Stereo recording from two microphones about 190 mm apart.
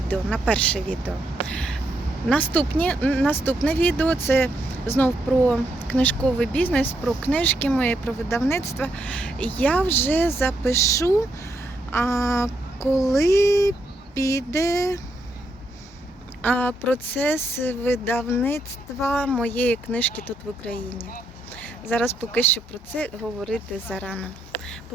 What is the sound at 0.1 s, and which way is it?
Speech, 10° left (ahead or behind).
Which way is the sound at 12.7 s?
15° left (ahead or behind).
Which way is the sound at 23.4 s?
5° left (ahead or behind).